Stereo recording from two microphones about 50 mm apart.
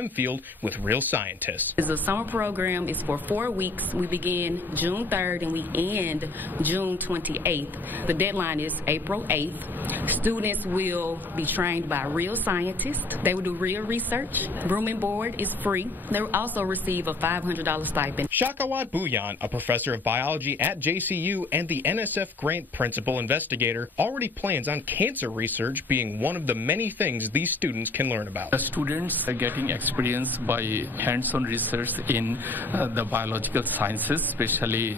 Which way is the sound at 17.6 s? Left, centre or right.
Right.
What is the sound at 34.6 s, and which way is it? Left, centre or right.
A man's voice, right.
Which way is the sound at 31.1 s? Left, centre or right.
Right.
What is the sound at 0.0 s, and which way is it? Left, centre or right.
A woman's voice, right.